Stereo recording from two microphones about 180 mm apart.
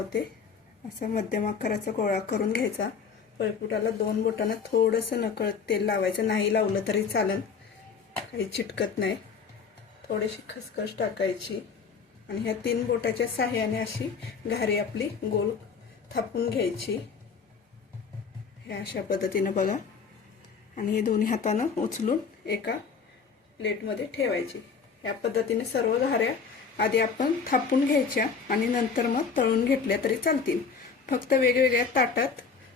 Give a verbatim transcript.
होते असा मध्यम आकाराचा गोळा करून घ्यायचा। पळपुटाला दोन बोटांना थोडंसं नकळत तेल लावायचं, नाही लावलं तरी चालेल, काही चिटकत नाही। थोडीशी खसखस टाकायची आणि ह्या तीन बोटाच्या साहाय्याने अशी घारी आपली गोल थापून घ्यायची, हे अशा पद्धतीने बघा। आणि हे दोन्ही हातानं उचलून एका प्लेटमध्ये ठेवायची। या पद्धतीने सर्व घाऱ्या आधी आपण थापून घ्यायच्या आणि नंतर मग तळून घेतल्या तरी चालतील। फक्त वेगवेगळ्या ताटात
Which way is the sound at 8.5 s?
75° left (ahead or behind).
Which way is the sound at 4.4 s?
55° left (ahead or behind).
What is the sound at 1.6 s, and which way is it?
A woman's voice, 55° left (ahead or behind).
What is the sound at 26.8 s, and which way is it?
Speech, 55° left (ahead or behind).